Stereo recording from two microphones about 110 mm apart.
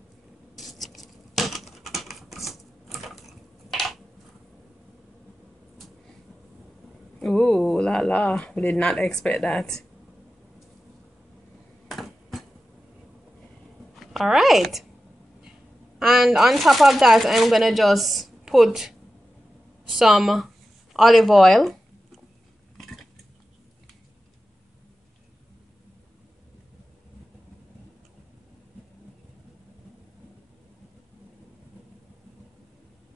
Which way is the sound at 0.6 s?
Centre (ahead or behind).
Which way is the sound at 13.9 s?
Centre (ahead or behind).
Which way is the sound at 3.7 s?
Centre (ahead or behind).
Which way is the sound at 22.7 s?
Centre (ahead or behind).